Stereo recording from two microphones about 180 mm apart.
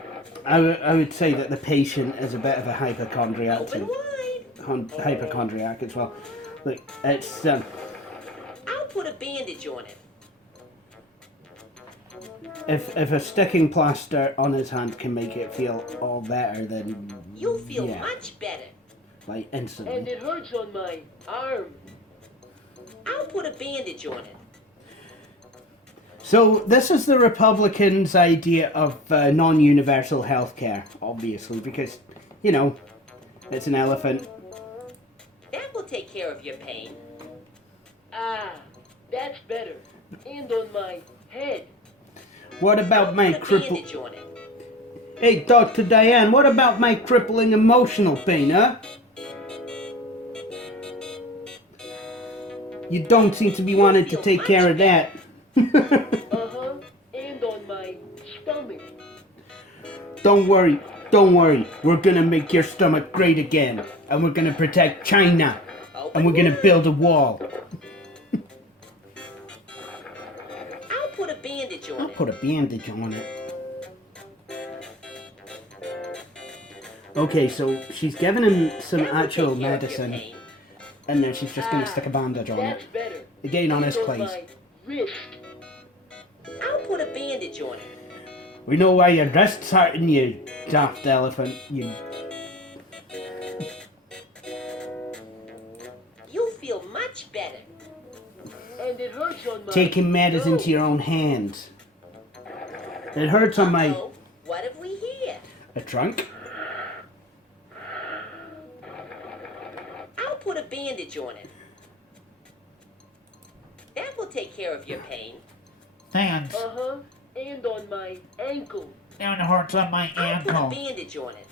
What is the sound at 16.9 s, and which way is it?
Speech, 5° left (ahead or behind).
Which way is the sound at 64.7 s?
55° left (ahead or behind).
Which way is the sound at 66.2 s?
50° left (ahead or behind).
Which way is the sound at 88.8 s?
45° left (ahead or behind).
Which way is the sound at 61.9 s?
40° left (ahead or behind).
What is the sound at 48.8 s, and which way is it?
Music, 5° left (ahead or behind).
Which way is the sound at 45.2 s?
40° left (ahead or behind).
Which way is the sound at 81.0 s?
50° left (ahead or behind).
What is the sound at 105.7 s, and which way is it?
Speech, 50° left (ahead or behind).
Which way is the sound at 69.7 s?
5° left (ahead or behind).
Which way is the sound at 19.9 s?
5° left (ahead or behind).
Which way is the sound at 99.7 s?
50° left (ahead or behind).